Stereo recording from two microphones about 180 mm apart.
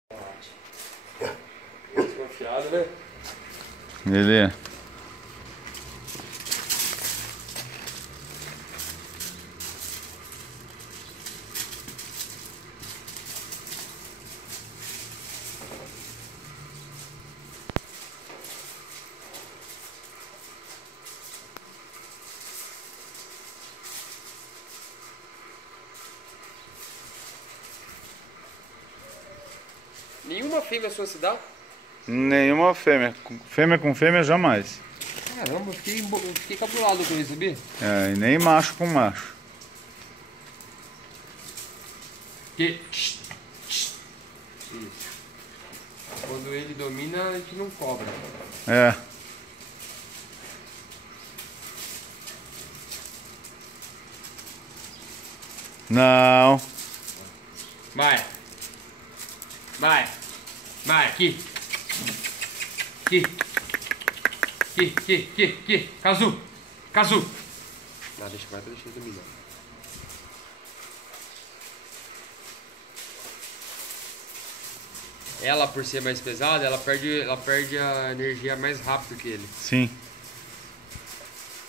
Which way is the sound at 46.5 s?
70° left (ahead or behind).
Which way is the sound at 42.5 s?
75° left (ahead or behind).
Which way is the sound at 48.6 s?
10° left (ahead or behind).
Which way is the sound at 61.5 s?
75° left (ahead or behind).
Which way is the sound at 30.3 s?
60° left (ahead or behind).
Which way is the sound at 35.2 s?
45° left (ahead or behind).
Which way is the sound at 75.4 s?
55° left (ahead or behind).